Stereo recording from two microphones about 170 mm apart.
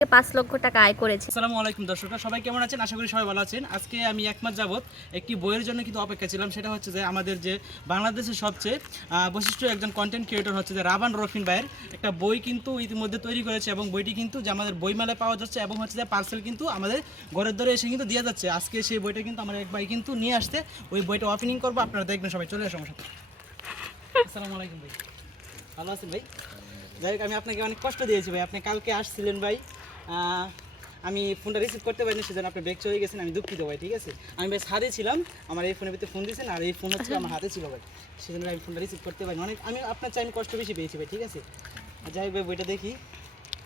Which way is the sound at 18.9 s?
15° right (ahead or behind).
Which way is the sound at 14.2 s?
25° right (ahead or behind).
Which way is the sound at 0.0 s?
15° left (ahead or behind).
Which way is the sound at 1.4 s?
10° right (ahead or behind).